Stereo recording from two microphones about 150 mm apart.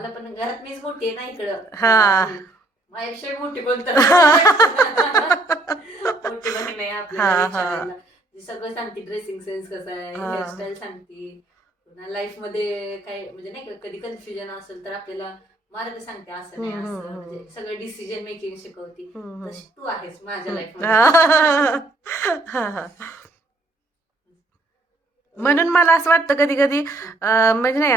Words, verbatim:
पण घरात मीच मोठी आहे ना इकडं. हा माझ्यापेक्षा मोठी बोलतात. मोठी बहीण आहे आपल्याला, सगळं सांगते, ड्रेसिंग सेन्स कसा आहे, हेअरस्टाईल सांगते, लाईफ मध्ये काय म्हणजे नाही कधी कन्फ्युजन असेल तर आपल्याला मार्ग सांगते, असं नाही असं, म्हणजे सगळं डिसिजन मेकिंग शिकवती. तशी तू आहेस माझ्या लाईफ मध्ये. म्हणून मला असं वाटतं कधी कधी म्हणजे नाही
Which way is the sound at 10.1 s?
5° left (ahead or behind).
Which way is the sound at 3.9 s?
20° left (ahead or behind).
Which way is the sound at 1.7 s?
20° left (ahead or behind).